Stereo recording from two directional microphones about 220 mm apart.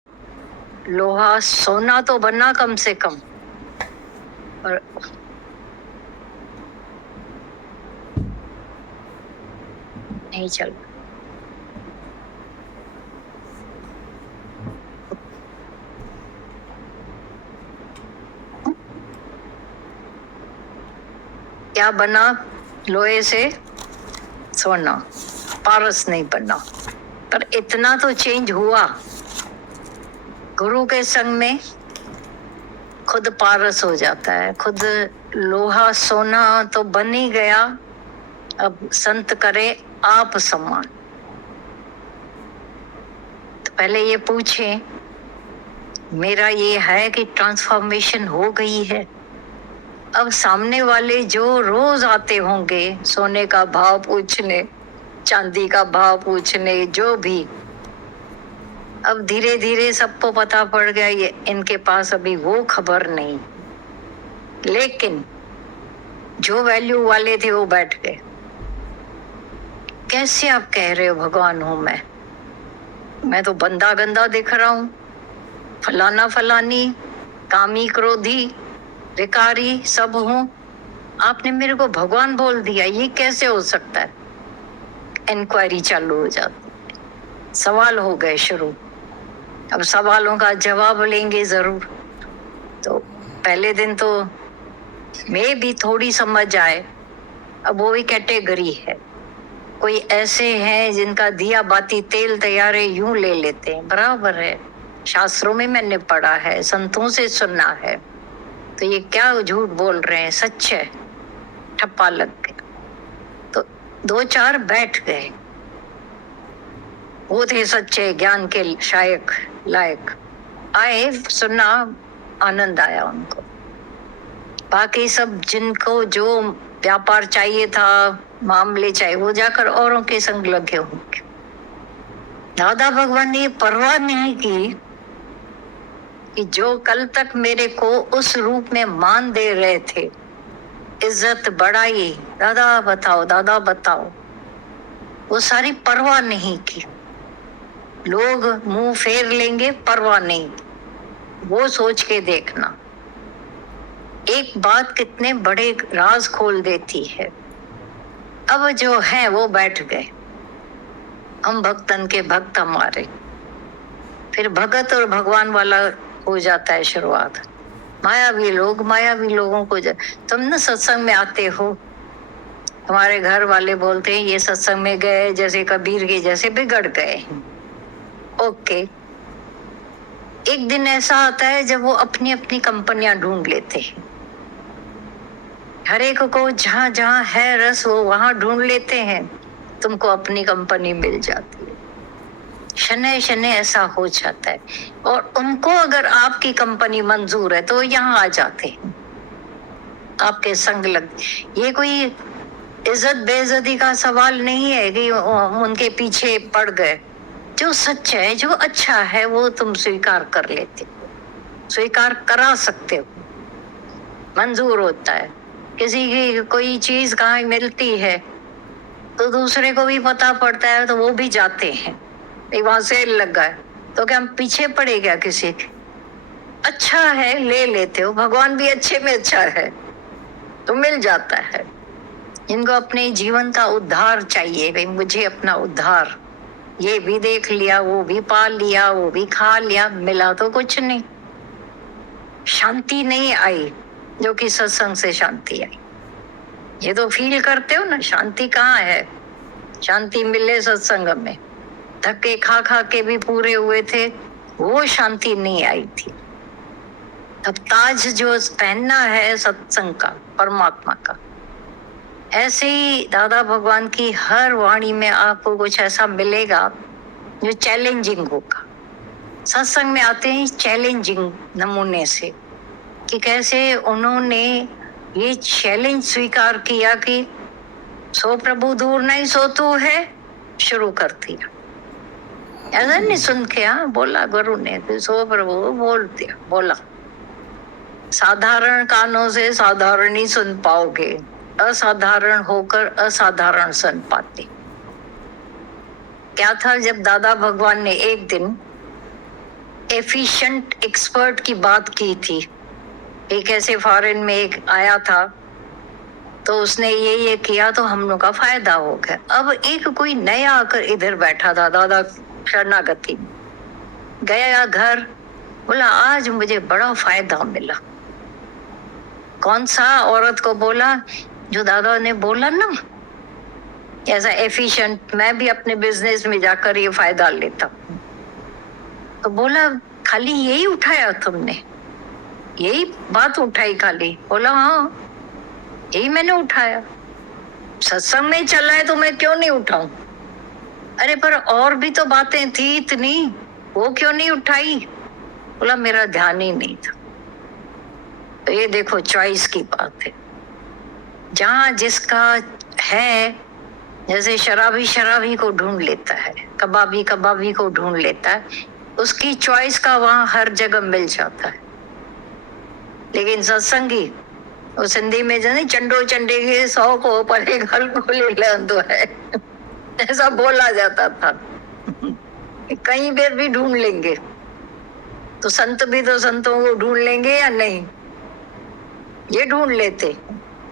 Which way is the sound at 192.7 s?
55° right (ahead or behind).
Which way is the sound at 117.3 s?
55° right (ahead or behind).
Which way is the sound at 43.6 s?
55° right (ahead or behind).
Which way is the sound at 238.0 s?
55° right (ahead or behind).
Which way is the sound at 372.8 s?
55° right (ahead or behind).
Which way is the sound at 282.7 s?
55° right (ahead or behind).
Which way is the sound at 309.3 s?
55° right (ahead or behind).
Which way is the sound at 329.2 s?
55° right (ahead or behind).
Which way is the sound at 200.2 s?
55° right (ahead or behind).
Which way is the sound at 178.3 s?
55° right (ahead or behind).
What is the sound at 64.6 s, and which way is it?
Speech, 55° right (ahead or behind).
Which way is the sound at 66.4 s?
55° right (ahead or behind).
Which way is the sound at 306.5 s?
55° right (ahead or behind).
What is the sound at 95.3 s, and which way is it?
A woman's voice, 55° right (ahead or behind).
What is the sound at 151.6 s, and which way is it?
A woman's voice, 55° right (ahead or behind).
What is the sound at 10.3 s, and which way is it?
Speech, 55° right (ahead or behind).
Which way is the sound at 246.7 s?
55° right (ahead or behind).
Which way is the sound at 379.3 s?
55° right (ahead or behind).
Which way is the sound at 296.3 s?
55° right (ahead or behind).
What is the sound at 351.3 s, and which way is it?
Speech, 55° right (ahead or behind).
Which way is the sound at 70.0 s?
55° right (ahead or behind).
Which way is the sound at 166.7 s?
55° right (ahead or behind).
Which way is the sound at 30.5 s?
55° right (ahead or behind).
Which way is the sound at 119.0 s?
55° right (ahead or behind).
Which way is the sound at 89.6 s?
55° right (ahead or behind).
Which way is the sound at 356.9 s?
55° right (ahead or behind).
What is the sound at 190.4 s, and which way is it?
Speech, 55° right (ahead or behind).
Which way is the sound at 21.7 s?
55° right (ahead or behind).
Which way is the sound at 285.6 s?
55° right (ahead or behind).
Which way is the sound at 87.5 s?
55° right (ahead or behind).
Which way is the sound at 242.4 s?
55° right (ahead or behind).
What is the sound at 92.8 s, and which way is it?
A woman's voice, 55° right (ahead or behind).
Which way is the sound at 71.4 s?
55° right (ahead or behind).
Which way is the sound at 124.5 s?
55° right (ahead or behind).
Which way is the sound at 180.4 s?
55° right (ahead or behind).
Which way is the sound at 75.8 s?
55° right (ahead or behind).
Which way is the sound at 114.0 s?
55° right (ahead or behind).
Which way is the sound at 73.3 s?
55° right (ahead or behind).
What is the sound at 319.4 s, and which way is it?
A woman's voice, 55° right (ahead or behind).